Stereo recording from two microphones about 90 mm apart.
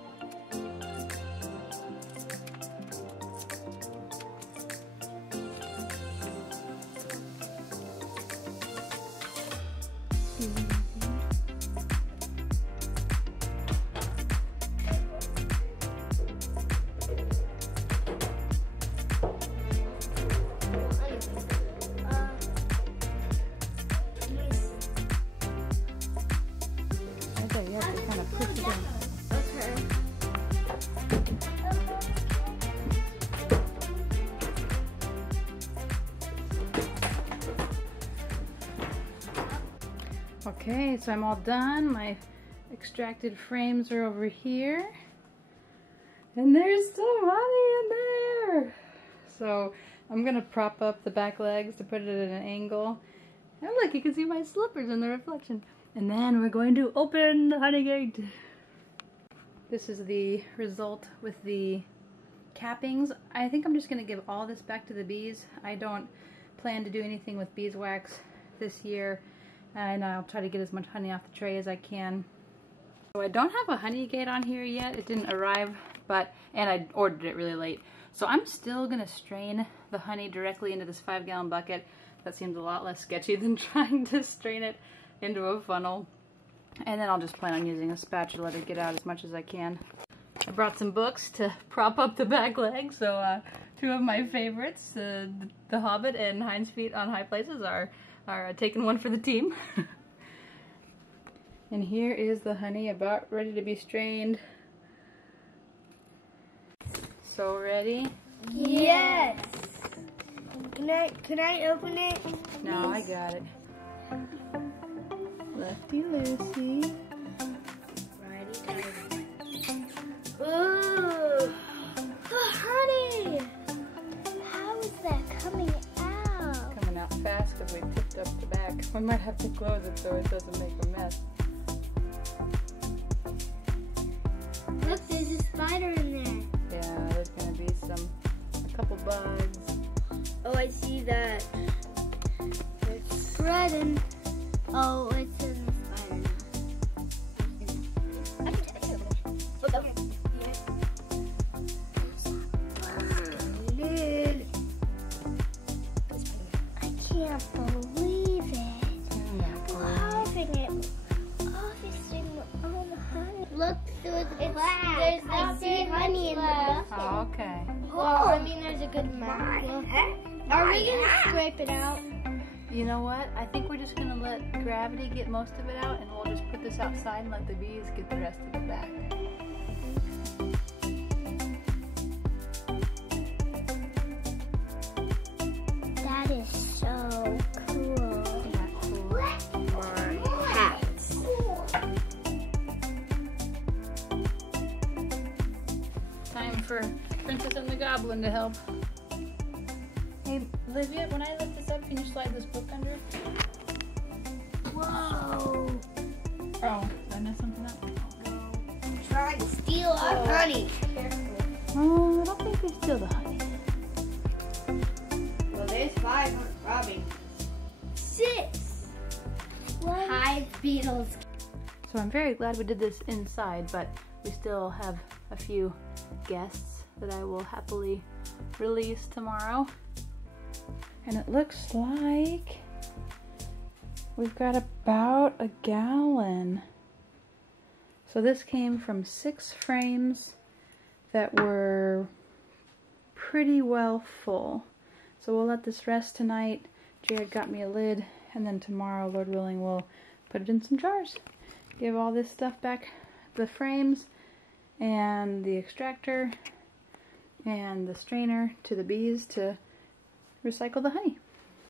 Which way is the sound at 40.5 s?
20° right (ahead or behind).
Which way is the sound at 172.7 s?
20° left (ahead or behind).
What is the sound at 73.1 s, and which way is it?
A woman's voice, 20° right (ahead or behind).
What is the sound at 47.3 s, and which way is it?
Speech, 30° right (ahead or behind).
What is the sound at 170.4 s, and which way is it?
A child's voice, 20° right (ahead or behind).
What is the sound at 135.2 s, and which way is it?
Music, 20° right (ahead or behind).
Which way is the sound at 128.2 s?
35° right (ahead or behind).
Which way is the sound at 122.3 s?
20° right (ahead or behind).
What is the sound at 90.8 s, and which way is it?
Speech, 20° left (ahead or behind).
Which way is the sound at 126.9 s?
25° right (ahead or behind).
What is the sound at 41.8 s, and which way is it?
A woman's voice, 20° left (ahead or behind).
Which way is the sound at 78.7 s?
20° right (ahead or behind).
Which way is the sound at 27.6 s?
45° right (ahead or behind).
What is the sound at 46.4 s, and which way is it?
A woman's voice, 20° right (ahead or behind).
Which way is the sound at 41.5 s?
30° left (ahead or behind).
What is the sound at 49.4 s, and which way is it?
A woman's voice, 15° right (ahead or behind).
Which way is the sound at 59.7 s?
20° right (ahead or behind).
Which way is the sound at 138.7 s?
40° right (ahead or behind).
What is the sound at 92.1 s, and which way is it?
Speech, 20° left (ahead or behind).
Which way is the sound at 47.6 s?
30° right (ahead or behind).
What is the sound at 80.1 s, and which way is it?
Speech, 15° left (ahead or behind).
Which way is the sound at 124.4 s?
20° left (ahead or behind).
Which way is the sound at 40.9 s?
20° right (ahead or behind).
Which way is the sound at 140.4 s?
20° right (ahead or behind).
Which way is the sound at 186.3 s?
25° left (ahead or behind).